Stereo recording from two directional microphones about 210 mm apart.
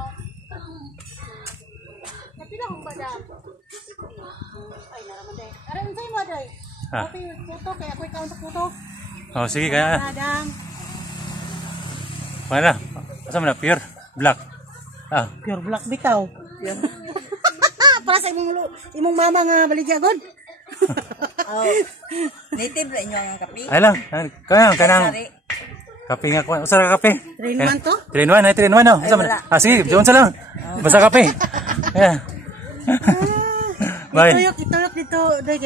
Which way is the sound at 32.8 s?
10° left (ahead or behind).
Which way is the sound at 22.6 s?
45° left (ahead or behind).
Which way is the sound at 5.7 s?
10° left (ahead or behind).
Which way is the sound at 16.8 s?
20° right (ahead or behind).